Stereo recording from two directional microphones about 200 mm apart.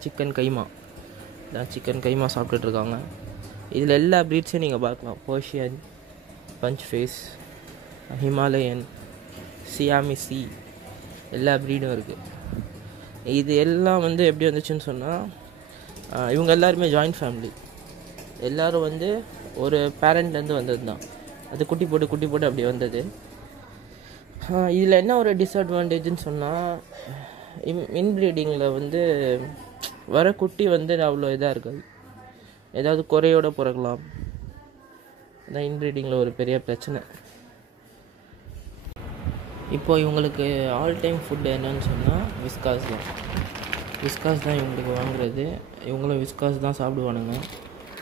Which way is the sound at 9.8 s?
45° right (ahead or behind).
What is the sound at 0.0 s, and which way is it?
Speech, 45° right (ahead or behind).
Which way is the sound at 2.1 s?
50° right (ahead or behind).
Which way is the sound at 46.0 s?
40° right (ahead or behind).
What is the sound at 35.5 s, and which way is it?
Speech, 30° right (ahead or behind).